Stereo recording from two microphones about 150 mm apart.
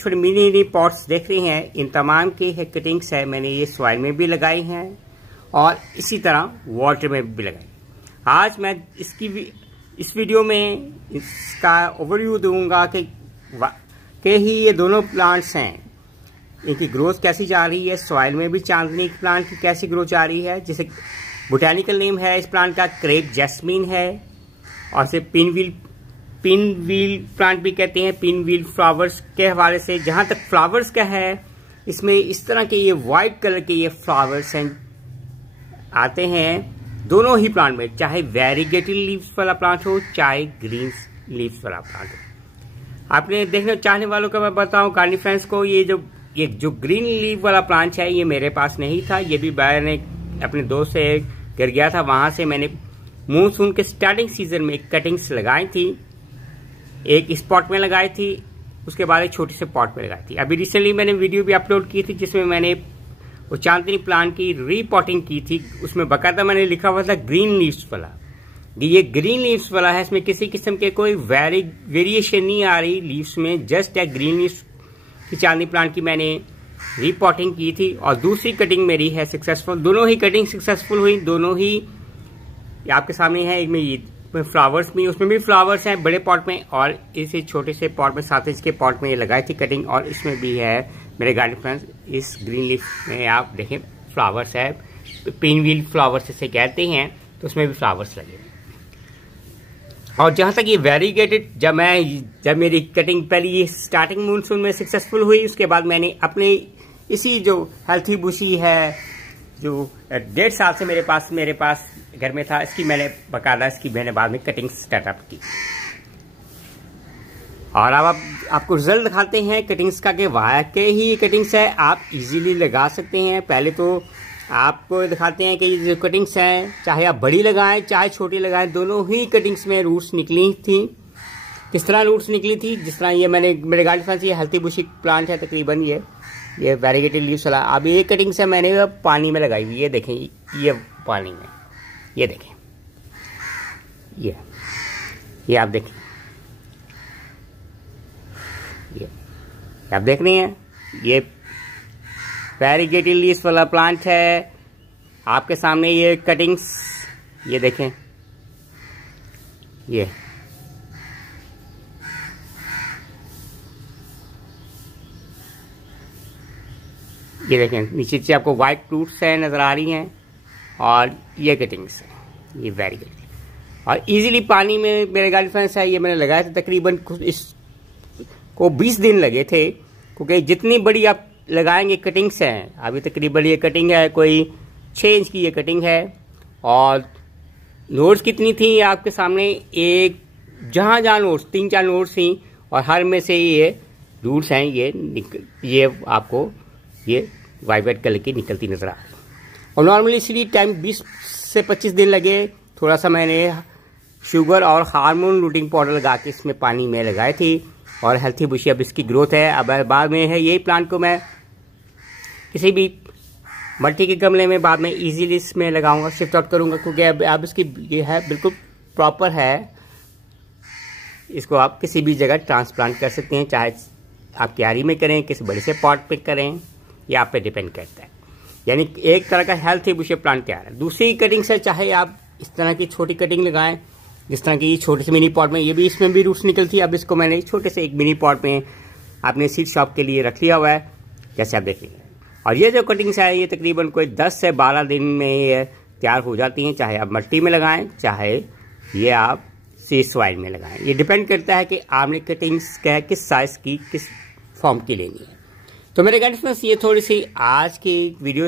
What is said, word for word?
छोटे mini mini pots देख रहे हैं, इन तमाम की है कटिंग्स है मैंने ये सॉइल में भी लगाई हैं और इसी तरह वाटर में भी लगाई। आज मैं इसकी इस वीडियो में इसका ओवरव्यू दूंगा कि के ही ये दोनों प्लांट्स हैं, इनकी ग्रोथ कैसी जा रही है। सॉइल में भी चांदनी प्लांट की कैसी ग्रोथ जा रही है, जैसे बोटेनिकल नेम है इस प्लांट का क्रेप जैस्मीन है और इसे पिनव्हील पिनव्हील प्लांट भी कहते हैं। पिनव्हील फ्लावर्स के हवाले से जहां तक फ्लावर्स का है, इसमें इस तरह के ये वाइट कलर के ये फ्लावर्स हैं आते हैं दोनों ही प्लांट में, चाहे वेरीगेटेड लीव्स वाला प्लांट हो चाहे ग्रीन लीव्स वाला प्लांट हो। आपने देखने चाहने वालों को मैं बताऊं गार्डनिंग फ्रेंड्स को, ये जो ये जो ग्रीन लीव वाला प्लांट है ये मेरे पास नहीं था, ये भी मैंने अपने दोस्त से घर गया था, वहां से मैंने मानसून के स्टार्टिंग सीजन में कटिंग्स लगाई थी। एक इस पॉट में लगाई थी, उसके बाद एक छोटे से पॉट में लगाई थी। अभी रिसेंटली मैंने वीडियो भी अपलोड की थी जिसमें मैंने वो चांदनी प्लांट की रीपॉटिंग की थी। उसमें बकायदा मैंने लिखा हुआ था ग्रीन लीव्स वाला। ये ग्रीन लीव्स वाला है, इसमें किसी किस्म के कोई वेरी वेरिएशन नहीं आ रही लीव्स में, जस्ट एक ग्रीन लीव्स की चांदनी प्लांट की मैंने रीपॉटिंग की थी और दूसरी कटिंग मेरी है सक्सेसफुल। दोनों ही कटिंग सक्सेसफुल हुई, दोनों ही आपके सामने है। एक में ये फ्लावर्स भी, उसमें भी फ्लावर्स हैं बड़े पॉट में और इसे छोटे से पॉट में सात इंच के पॉट में ये लगाई थी कटिंग, और इसमें भी है मेरे गार्डनिंग फ्रेंड्स। इस ग्रीन लीफ में आप देखें फ्लावर्स है, पिनव्हील फ्लावर्स इसे कहते हैं, तो उसमें भी फ्लावर्स लगे। और जहां तक ये वेरीगेटेड, जब मैं जब मेरी कटिंग पहले ये स्टार्टिंग मानसून में सक्सेसफुल हुई, उसके बाद मैंने अपने इसी जो हेल्थी बुशी है जो डेढ़ साल से मेरे पास मेरे पास घर में था, इसकी मैंने बकायदा इसकी मैंने बाद में कटिंग स्टार्टअप की। और अब आप, आपको रिजल्ट दिखाते हैं कटिंग्स का कि वाकई ही कटिंग्स है, आप इजीली लगा सकते हैं। पहले तो आपको दिखाते हैं कि ये जो कटिंग्स हैं, चाहे आप बड़ी लगाएं चाहे छोटी लगाएं, दोनों ही कटिंग्स में रूट्स निकली थी। किस तरह रूट्स निकली थी, जिस तरह ये मैंने मेरे गार्डन फ्रेंड्स ये हेल्थी बुशी प्लांट है तकरीबन, ये ये वेरीगेटेड लीव्स वाला। अब ये कटिंग्स है मैंने पानी में लगाई हुई, ये देखें ये पानी में, ये देखें ये ये आप देखें ये आप देख रहे हैं, ये वेरीगेटेड लीव्स वाला प्लांट है आपके सामने। ये कटिंग्स ये देखें, ये ये देखें नीचे से आपको व्हाइट फ्रूट्स है नजर आ रही हैं और ये कटिंग्स है, ये वेरीगेटेड और इजीली पानी में मेरे गार्डन फ्रेंड्स है। ये मैंने लगाया था तकरीबन इसको बीस दिन लगे थे, क्योंकि जितनी बड़ी आप लगाएंगे कटिंग्स हैं, अभी तकरीबन ये कटिंग है कोई छः इंच की ये कटिंग है और नोट्स कितनी थी आपके सामने, एक जहाँ जहाँ नोट्स तीन चार नोट्स थी और हर में से ये रूट्स हैं, ये ये आपको ये वाइट वाइट कलर की निकलती नजर आ रही। और नॉर्मली इसीलिए टाइम बीस से पच्चीस दिन लगे। थोड़ा सा मैंने शुगर और हार्मोन लूटिंग पाउडर लगा के इसमें पानी में लगाई थी और हेल्थी बुशी अब इसकी ग्रोथ है। अब बाद में है यही प्लांट को मैं किसी भी मल्टी के गमले में बाद में इजीली इसमें लगाऊंगा, शिफ्ट आउट करूंगा, क्योंकि अब अब इसकी ये है बिल्कुल प्रॉपर है। इसको आप किसी भी जगह ट्रांसप्लांट कर सकते हैं, चाहे आप क्यारी में करें, किसी बड़े से पॉट पे करें, ये आप पे डिपेंड करता है। यानी एक तरह का हेल्थी बुशे प्लांट तैयार है। दूसरी कटिंग से चाहे आप इस तरह की छोटी कटिंग लगाएं, जिस तरह की छोटे से मिनी पॉट में, ये भी इसमें भी रूट्स निकलती है। अब इसको मैंने छोटे से एक मिनी पॉट में अपने सीड शॉप के लिए रख लिया हुआ है, जैसे आप देख लीजिए। और ये जो कटिंग्स है ये तकरीबन कोई दस से बारह दिन में ये तैयार हो जाती हैं, चाहे आप मट्टी में लगाएं चाहे ये आप सीड सॉइल में लगाएं। ये डिपेंड करता है कि आपने कटिंग्स क्या है, किस साइज की किस फॉर्म की लेनी है। तो मेरे गाइस में ये थोड़ी सी आज की वीडियो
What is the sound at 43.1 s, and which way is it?
Speech, 10° right (ahead or behind).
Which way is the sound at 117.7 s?
10° right (ahead or behind).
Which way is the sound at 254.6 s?
30° right (ahead or behind).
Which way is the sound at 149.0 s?
15° right (ahead or behind).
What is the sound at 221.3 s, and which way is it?
A man's voice, 15° right (ahead or behind).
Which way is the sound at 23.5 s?
15° right (ahead or behind).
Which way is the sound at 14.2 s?
20° right (ahead or behind).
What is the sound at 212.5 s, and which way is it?
A man's voice, 10° right (ahead or behind).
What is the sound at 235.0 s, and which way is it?
A man's voice, 30° right (ahead or behind).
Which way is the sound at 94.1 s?
10° right (ahead or behind).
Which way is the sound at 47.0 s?
15° right (ahead or behind).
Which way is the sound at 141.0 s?
10° right (ahead or behind).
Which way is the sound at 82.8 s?
15° right (ahead or behind).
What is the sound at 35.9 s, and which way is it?
Speech, 15° right (ahead or behind).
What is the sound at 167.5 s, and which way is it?
A man's voice, 10° right (ahead or behind).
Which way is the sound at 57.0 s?
15° right (ahead or behind).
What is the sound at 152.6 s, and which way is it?
Speech, 15° right (ahead or behind).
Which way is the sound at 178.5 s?
20° right (ahead or behind).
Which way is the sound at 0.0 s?
15° right (ahead or behind).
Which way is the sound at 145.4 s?
15° right (ahead or behind).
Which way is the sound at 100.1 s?
Centre (ahead or behind).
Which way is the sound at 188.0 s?
10° right (ahead or behind).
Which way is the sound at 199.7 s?
30° right (ahead or behind).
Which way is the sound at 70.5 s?
10° right (ahead or behind).